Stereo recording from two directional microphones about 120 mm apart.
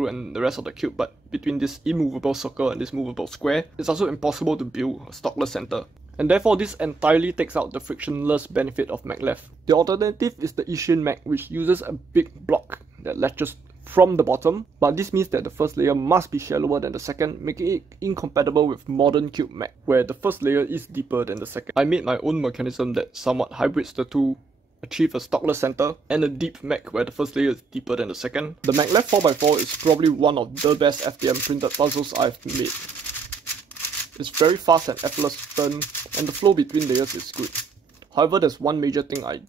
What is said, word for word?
and the rest of the cube, but between this immovable circle and this movable square, it's also impossible to build a stockless center. And therefore this entirely takes out the frictionless benefit of maglev. The alternative is the Ishin mag, which uses a big block that latches from the bottom, but this means that the first layer must be shallower than the second, making it incompatible with modern cube mag, where the first layer is deeper than the second. I made my own mechanism that somewhat hybrids the two, achieve a stockless center and a deep mag where the first layer is deeper than the second. The maglev four by four is probably one of the best F D M printed puzzles I've made. It's very fast and effortless to turn, and the flow between layers is good. However, there's one major thing I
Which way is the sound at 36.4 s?
35° right (ahead or behind).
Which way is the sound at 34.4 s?
35° right (ahead or behind).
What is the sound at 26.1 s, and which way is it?
Speech, 5° right (ahead or behind).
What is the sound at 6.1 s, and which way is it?
Speech, 10° right (ahead or behind).